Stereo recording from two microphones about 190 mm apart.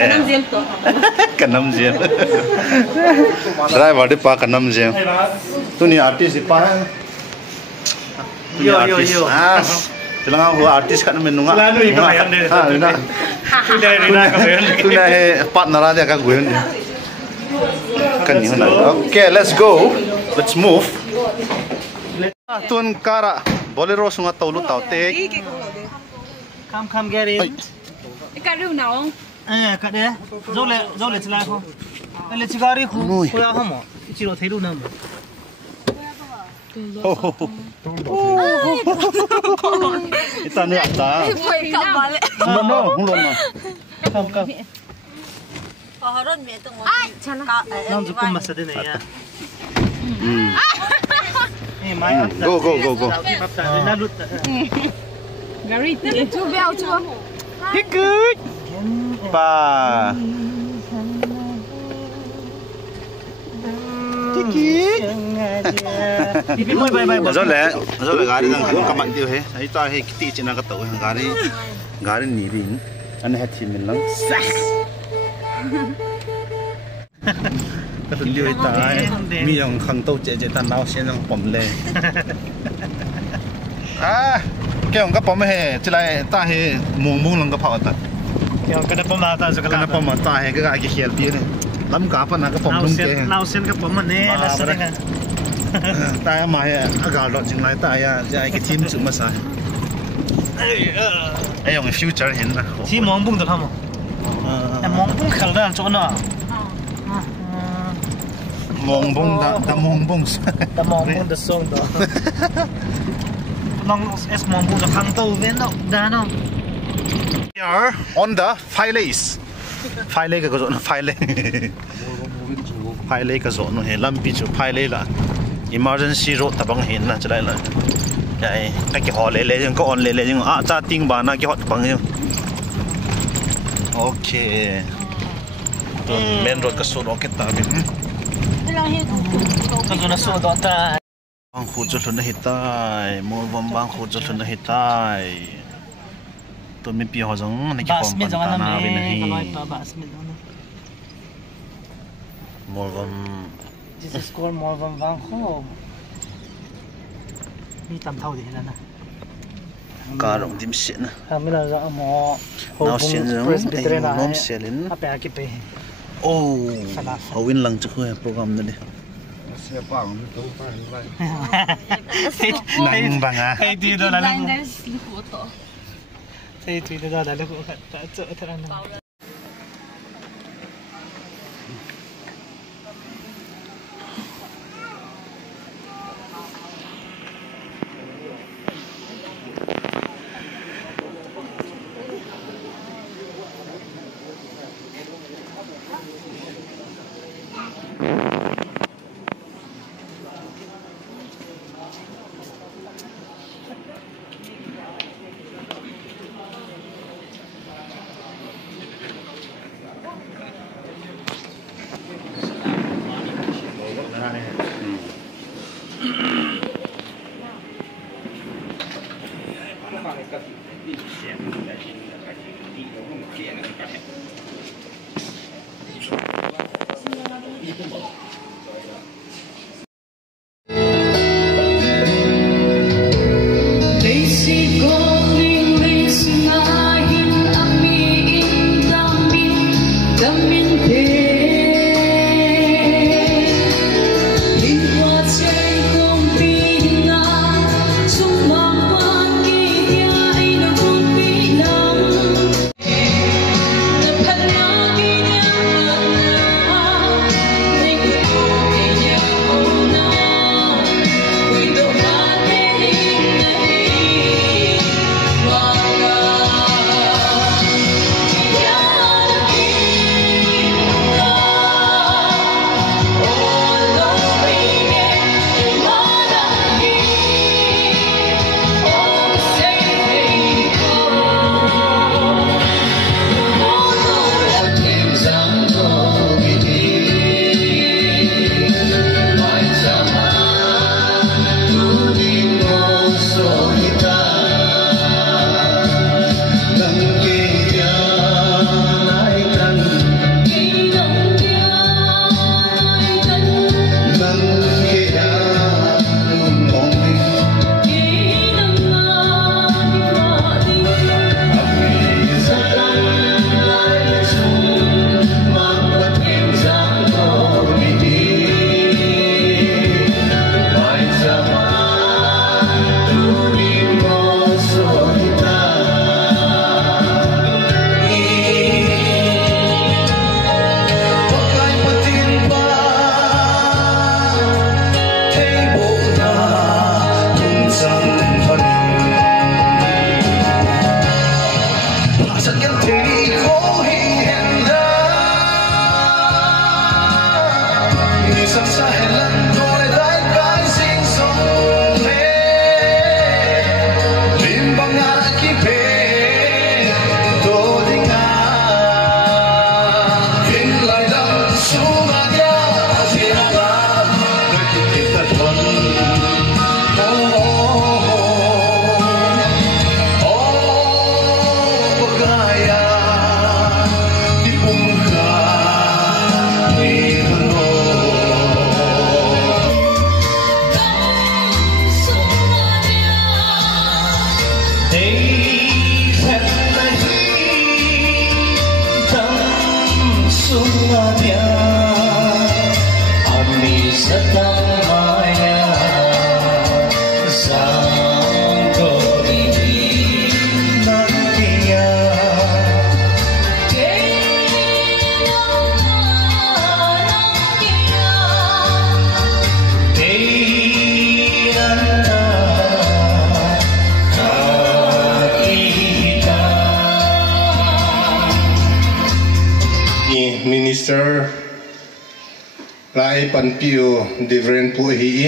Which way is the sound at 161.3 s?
45° left (ahead or behind).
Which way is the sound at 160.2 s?
Centre (ahead or behind).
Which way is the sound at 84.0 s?
Centre (ahead or behind).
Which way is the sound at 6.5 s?
35° right (ahead or behind).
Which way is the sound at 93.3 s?
5° left (ahead or behind).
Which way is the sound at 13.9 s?
10° right (ahead or behind).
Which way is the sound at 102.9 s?
35° left (ahead or behind).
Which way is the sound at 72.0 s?
15° left (ahead or behind).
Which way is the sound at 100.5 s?
30° left (ahead or behind).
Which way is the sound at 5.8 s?
15° right (ahead or behind).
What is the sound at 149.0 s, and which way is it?
Speech, 10° right (ahead or behind).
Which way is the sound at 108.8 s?
35° left (ahead or behind).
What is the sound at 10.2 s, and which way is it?
A man's voice, 15° right (ahead or behind).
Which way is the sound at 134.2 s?
20° right (ahead or behind).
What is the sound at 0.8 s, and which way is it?
A man's voice, 5° right (ahead or behind).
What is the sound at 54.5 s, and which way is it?
Speech, 30° right (ahead or behind).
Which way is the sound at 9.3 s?
10° right (ahead or behind).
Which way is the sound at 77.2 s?
25° left (ahead or behind).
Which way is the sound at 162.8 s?
10° left (ahead or behind).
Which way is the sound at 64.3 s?
5° right (ahead or behind).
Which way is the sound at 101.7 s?
5° left (ahead or behind).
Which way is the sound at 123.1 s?
10° right (ahead or behind).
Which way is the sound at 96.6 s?
15° right (ahead or behind).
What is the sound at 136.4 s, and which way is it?
Speech, 5° left (ahead or behind).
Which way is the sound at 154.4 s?
50° left (ahead or behind).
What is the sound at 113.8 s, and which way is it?
Speech, 10° right (ahead or behind).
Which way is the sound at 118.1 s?
5° right (ahead or behind).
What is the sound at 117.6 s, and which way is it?
Speech, 5° right (ahead or behind).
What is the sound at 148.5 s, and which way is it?
Speech, 20° right (ahead or behind).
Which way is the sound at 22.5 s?
5° right (ahead or behind).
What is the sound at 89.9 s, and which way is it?
Speech, 5° right (ahead or behind).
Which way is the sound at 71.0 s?
5° left (ahead or behind).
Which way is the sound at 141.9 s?
10° right (ahead or behind).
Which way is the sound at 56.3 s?
10° left (ahead or behind).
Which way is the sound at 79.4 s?
15° right (ahead or behind).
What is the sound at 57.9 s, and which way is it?
Speech, 5° right (ahead or behind).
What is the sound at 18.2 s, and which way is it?
A man's voice, centre (ahead or behind).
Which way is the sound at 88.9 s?
40° left (ahead or behind).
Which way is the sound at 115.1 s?
20° left (ahead or behind).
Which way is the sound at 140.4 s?
20° left (ahead or behind).